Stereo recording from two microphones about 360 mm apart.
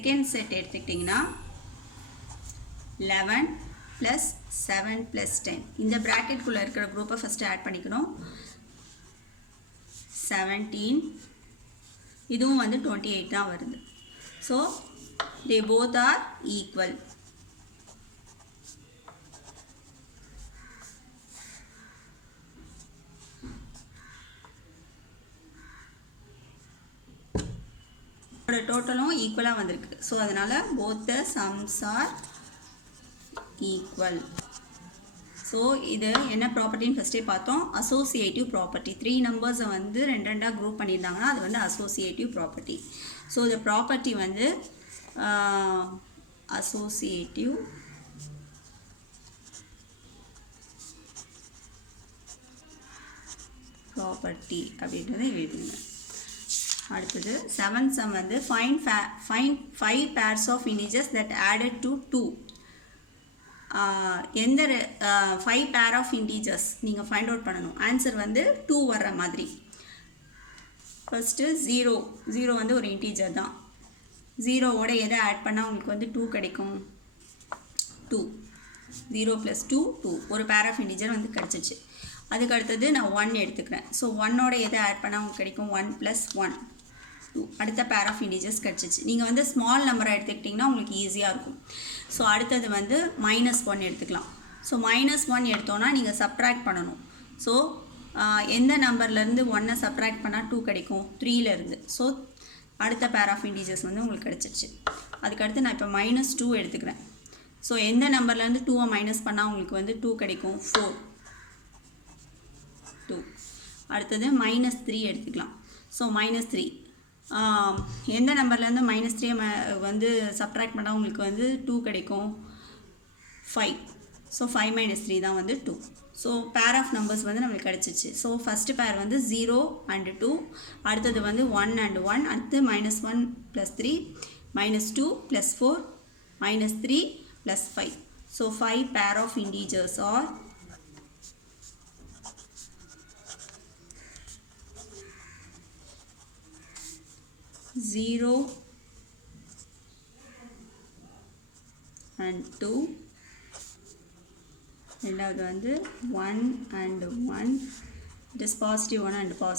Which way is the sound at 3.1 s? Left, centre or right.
Left.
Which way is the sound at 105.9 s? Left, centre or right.
Left.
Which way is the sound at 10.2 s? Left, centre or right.
Left.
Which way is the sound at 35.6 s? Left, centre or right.
Left.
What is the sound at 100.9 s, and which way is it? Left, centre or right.
Speech, left.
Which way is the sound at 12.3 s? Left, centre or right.
Left.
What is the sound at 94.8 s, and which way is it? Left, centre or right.
A woman's voice, left.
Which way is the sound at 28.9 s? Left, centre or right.
Left.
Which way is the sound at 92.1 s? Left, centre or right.
Left.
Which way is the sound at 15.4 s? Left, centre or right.
Left.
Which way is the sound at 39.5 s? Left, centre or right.
Left.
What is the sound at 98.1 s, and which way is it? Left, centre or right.
A woman's voice, left.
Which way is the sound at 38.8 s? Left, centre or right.
Left.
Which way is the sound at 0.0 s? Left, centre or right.
Left.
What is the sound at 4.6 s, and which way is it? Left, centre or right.
A woman's voice, left.